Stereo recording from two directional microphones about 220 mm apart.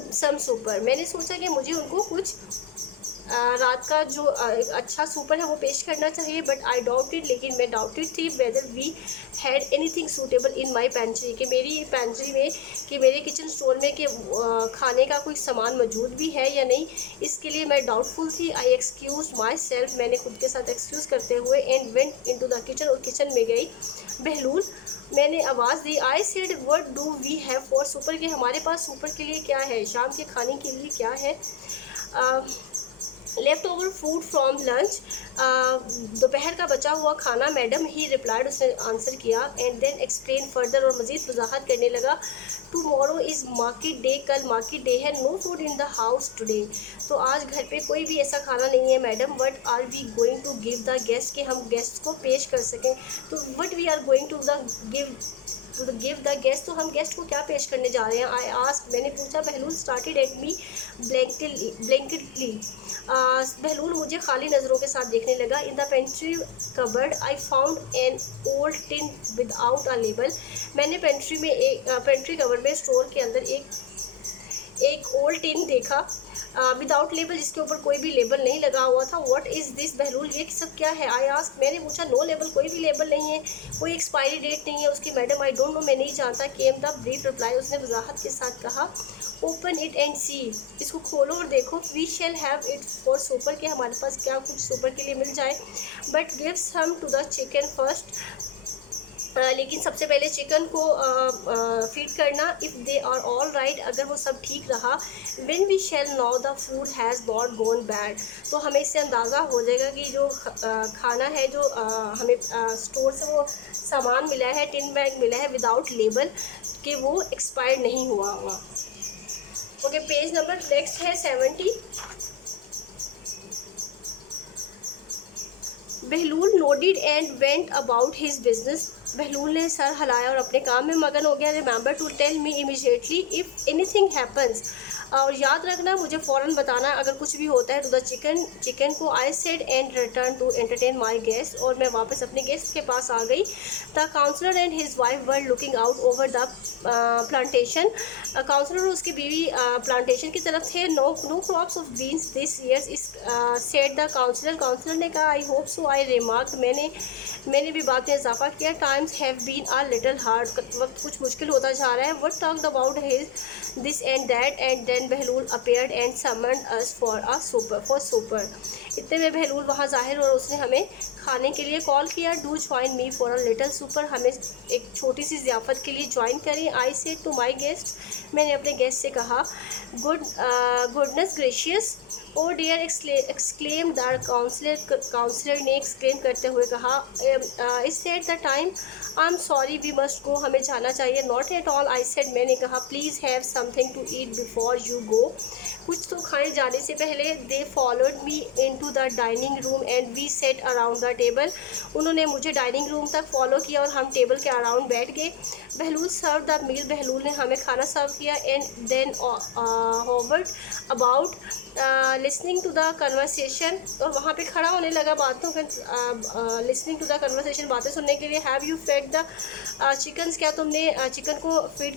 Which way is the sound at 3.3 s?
50° left (ahead or behind).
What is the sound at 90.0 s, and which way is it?
A woman's voice, 50° left (ahead or behind).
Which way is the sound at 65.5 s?
50° left (ahead or behind).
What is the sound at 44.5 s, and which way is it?
A woman's voice, 50° left (ahead or behind).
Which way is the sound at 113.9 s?
40° left (ahead or behind).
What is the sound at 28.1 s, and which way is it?
A woman's voice, 50° left (ahead or behind).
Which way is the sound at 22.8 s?
50° left (ahead or behind).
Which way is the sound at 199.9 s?
45° left (ahead or behind).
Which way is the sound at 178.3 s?
45° left (ahead or behind).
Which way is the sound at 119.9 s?
50° left (ahead or behind).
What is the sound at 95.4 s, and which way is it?
A woman's voice, 50° left (ahead or behind).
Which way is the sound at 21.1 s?
50° left (ahead or behind).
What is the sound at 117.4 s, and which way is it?
A woman's voice, 45° left (ahead or behind).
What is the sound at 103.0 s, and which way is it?
A woman's voice, 45° left (ahead or behind).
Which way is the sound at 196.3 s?
50° left (ahead or behind).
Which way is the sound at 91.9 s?
45° left (ahead or behind).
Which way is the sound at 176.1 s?
45° left (ahead or behind).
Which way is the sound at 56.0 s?
50° left (ahead or behind).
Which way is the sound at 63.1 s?
50° left (ahead or behind).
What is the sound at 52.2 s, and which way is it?
A woman's voice, 45° left (ahead or behind).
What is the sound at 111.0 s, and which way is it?
A woman's voice, 50° left (ahead or behind).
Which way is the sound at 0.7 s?
50° left (ahead or behind).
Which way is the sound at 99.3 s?
45° left (ahead or behind).